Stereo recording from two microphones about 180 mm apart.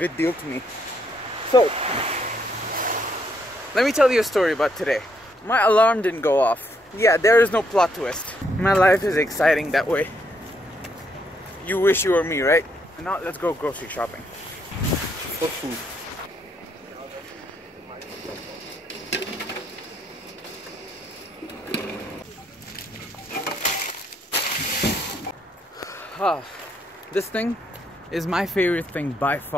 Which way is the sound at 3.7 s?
Centre (ahead or behind).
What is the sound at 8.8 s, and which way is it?
Speech, 15° left (ahead or behind).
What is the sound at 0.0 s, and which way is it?
Speech, 10° left (ahead or behind).